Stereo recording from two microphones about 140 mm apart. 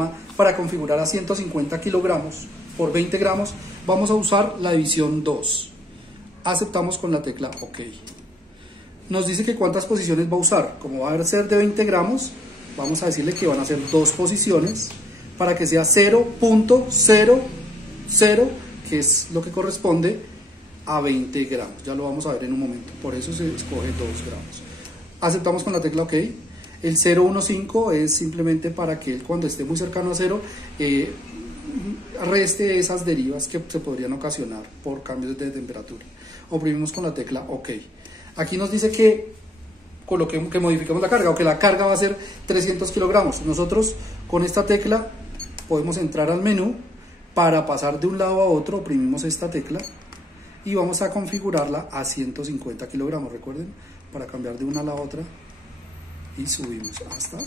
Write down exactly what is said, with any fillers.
para configurar a ciento cincuenta kilogramos por veinte gramos, vamos a usar la división dos. Aceptamos con la tecla OK. Nos dice que cuántas posiciones va a usar. Como va a ser de veinte gramos, vamos a decirle que van a ser dos posiciones para que sea cero punto cero cero, que es lo que corresponde a veinte gramos. Ya lo vamos a ver en un momento, por eso se escoge dos gramos. Aceptamos con la tecla OK. El cero punto quince es simplemente para que él, cuando esté muy cercano a cero, eh, reste esas derivas que se podrían ocasionar por cambios de temperatura. Oprimimos con la tecla OK. Aquí nos dice que coloquemos, que modifiquemos la carga, o que la carga va a ser trescientos kilogramos. Nosotros con esta tecla podemos entrar al menú. Para pasar de un lado a otro, oprimimos esta tecla y vamos a configurarla a ciento cincuenta kilogramos. Recuerden, para cambiar de una a la otra, y subimos hasta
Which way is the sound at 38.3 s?
25° right (ahead or behind).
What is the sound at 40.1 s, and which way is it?
Speech, 10° right (ahead or behind).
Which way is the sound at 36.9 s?
30° right (ahead or behind).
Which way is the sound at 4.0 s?
35° right (ahead or behind).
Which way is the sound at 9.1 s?
35° right (ahead or behind).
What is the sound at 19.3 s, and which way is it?
Speech, 25° right (ahead or behind).